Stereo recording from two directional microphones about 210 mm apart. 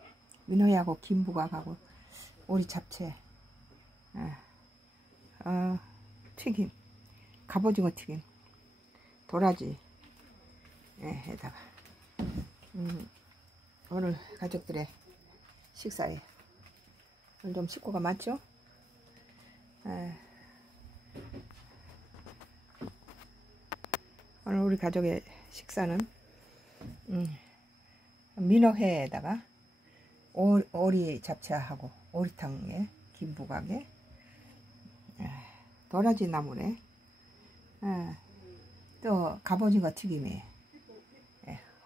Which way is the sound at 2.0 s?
15° right (ahead or behind).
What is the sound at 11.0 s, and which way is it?
Speech, 10° right (ahead or behind).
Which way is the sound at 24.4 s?
Centre (ahead or behind).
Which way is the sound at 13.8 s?
20° right (ahead or behind).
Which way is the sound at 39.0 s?
15° right (ahead or behind).